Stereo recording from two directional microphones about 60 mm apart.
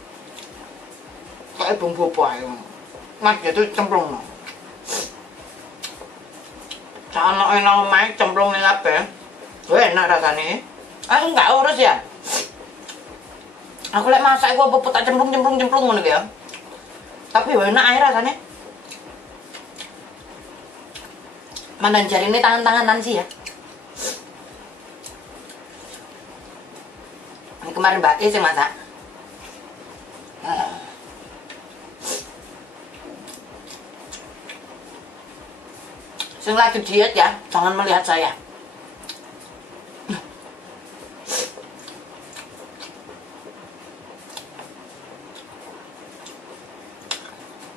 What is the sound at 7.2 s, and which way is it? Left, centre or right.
Speech, centre.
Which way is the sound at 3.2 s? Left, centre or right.
Centre.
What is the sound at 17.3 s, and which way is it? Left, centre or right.
Speech, centre.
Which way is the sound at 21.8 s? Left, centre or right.
Centre.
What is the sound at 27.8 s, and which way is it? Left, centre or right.
Speech, right.